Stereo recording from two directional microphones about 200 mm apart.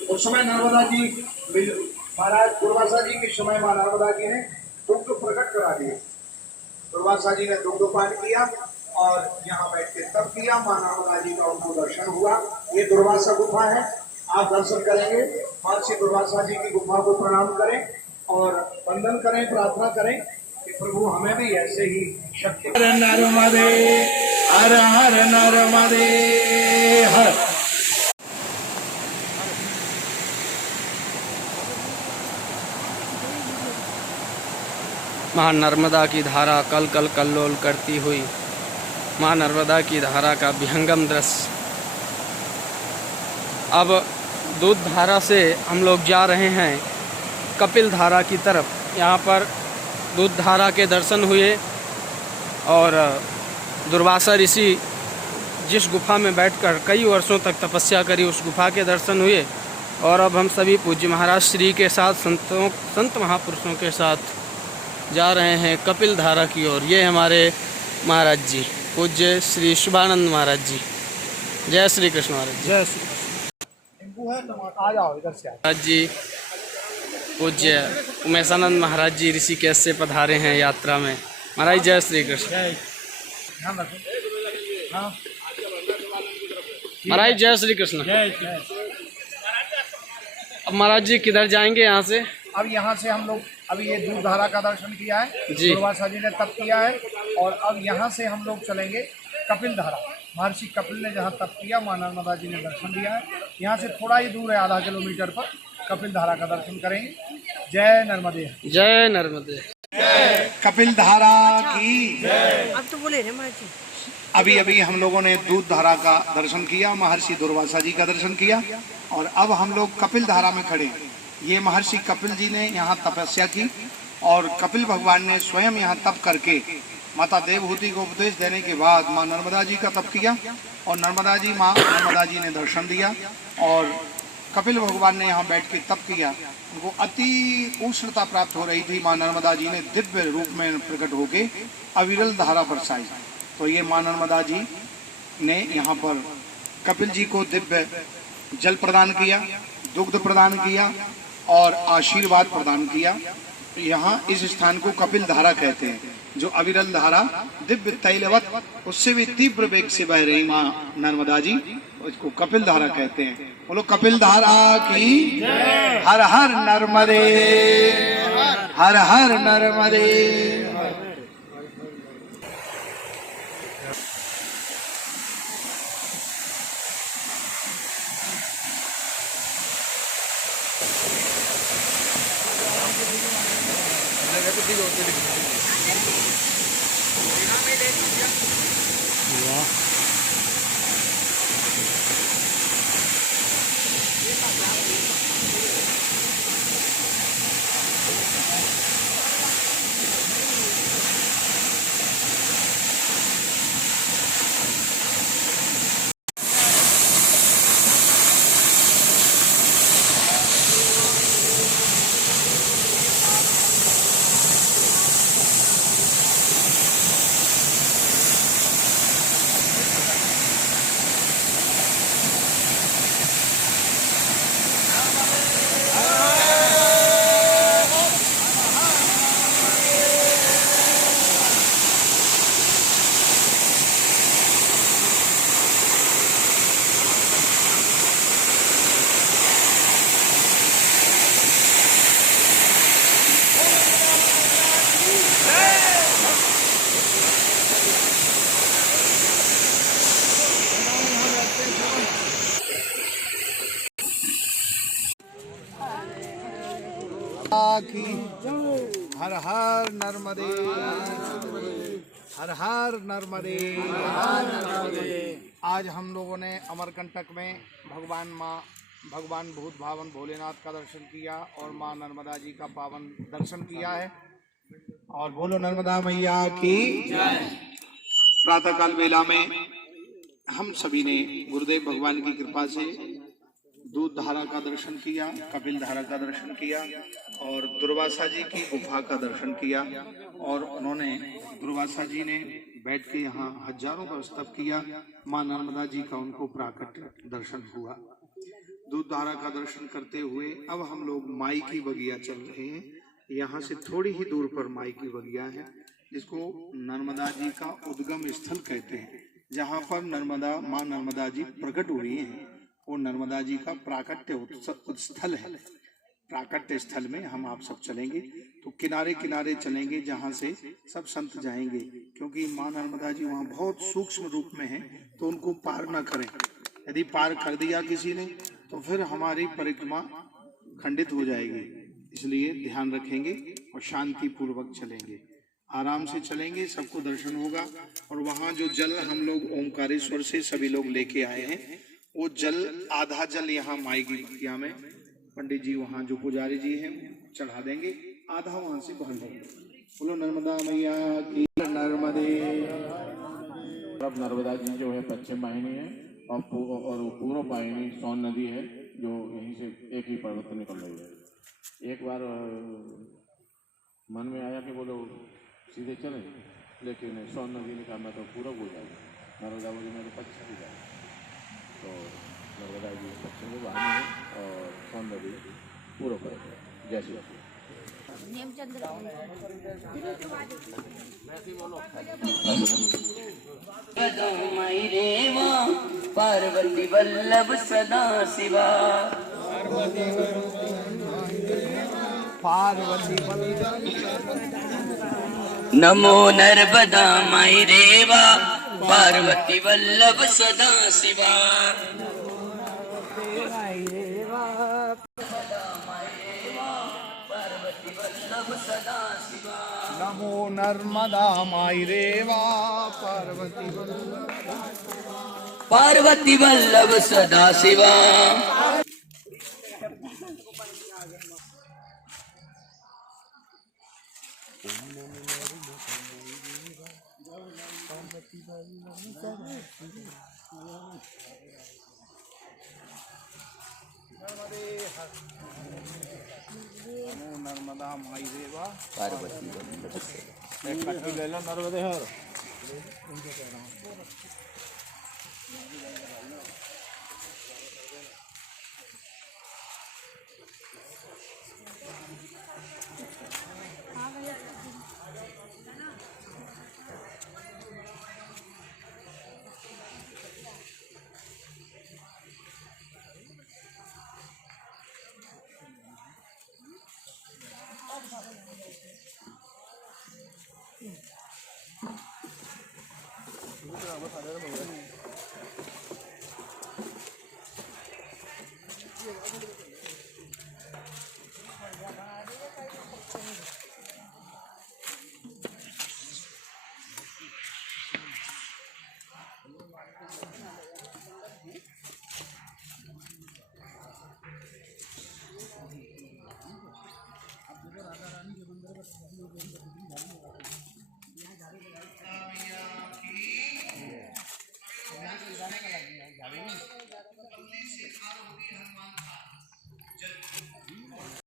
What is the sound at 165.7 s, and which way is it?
Speech, centre (ahead or behind).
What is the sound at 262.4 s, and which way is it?
A man's voice, 15° left (ahead or behind).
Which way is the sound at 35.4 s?
5° left (ahead or behind).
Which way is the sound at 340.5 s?
45° left (ahead or behind).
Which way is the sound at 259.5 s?
20° left (ahead or behind).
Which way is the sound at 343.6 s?
20° left (ahead or behind).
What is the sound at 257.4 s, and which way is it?
Music, 25° left (ahead or behind).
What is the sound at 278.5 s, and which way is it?
Speech, 35° left (ahead or behind).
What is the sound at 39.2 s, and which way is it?
Speech, 5° left (ahead or behind).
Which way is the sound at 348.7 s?
35° right (ahead or behind).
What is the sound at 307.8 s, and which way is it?
A man's voice, 35° left (ahead or behind).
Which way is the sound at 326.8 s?
35° left (ahead or behind).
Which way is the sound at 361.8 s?
30° left (ahead or behind).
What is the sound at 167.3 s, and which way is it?
Chant, 10° right (ahead or behind).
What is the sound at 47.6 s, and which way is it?
Speech, 10° left (ahead or behind).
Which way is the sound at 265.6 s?
20° left (ahead or behind).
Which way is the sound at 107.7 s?
10° left (ahead or behind).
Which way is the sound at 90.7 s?
5° left (ahead or behind).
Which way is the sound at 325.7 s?
25° left (ahead or behind).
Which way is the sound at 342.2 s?
35° left (ahead or behind).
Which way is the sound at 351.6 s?
25° left (ahead or behind).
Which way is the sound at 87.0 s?
5° left (ahead or behind).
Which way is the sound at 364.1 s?
25° left (ahead or behind).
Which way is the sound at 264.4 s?
Centre (ahead or behind).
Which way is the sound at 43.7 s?
5° left (ahead or behind).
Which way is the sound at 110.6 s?
40° right (ahead or behind).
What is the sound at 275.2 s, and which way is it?
Music, 20° left (ahead or behind).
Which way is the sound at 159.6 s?
40° right (ahead or behind).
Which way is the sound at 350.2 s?
40° right (ahead or behind).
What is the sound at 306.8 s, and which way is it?
A man's voice, 25° left (ahead or behind).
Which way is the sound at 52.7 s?
5° left (ahead or behind).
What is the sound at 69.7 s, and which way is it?
Speech, centre (ahead or behind).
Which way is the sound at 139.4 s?
35° right (ahead or behind).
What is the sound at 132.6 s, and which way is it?
Speech, 35° right (ahead or behind).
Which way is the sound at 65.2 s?
Centre (ahead or behind).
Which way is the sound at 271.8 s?
20° left (ahead or behind).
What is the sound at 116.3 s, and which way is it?
Speech, 35° right (ahead or behind).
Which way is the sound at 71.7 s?
Centre (ahead or behind).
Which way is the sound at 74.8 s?
25° left (ahead or behind).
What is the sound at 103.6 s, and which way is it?
Speech, 10° left (ahead or behind).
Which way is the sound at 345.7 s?
15° right (ahead or behind).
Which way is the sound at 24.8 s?
40° right (ahead or behind).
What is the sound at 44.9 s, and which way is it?
Speech, 15° left (ahead or behind).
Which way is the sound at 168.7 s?
15° right (ahead or behind).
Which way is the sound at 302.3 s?
30° left (ahead or behind).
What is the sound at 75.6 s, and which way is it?
Speech, 5° right (ahead or behind).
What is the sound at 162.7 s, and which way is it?
A man's voice, 35° right (ahead or behind).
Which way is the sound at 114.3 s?
35° right (ahead or behind).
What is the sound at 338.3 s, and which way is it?
A man's voice, 50° left (ahead or behind).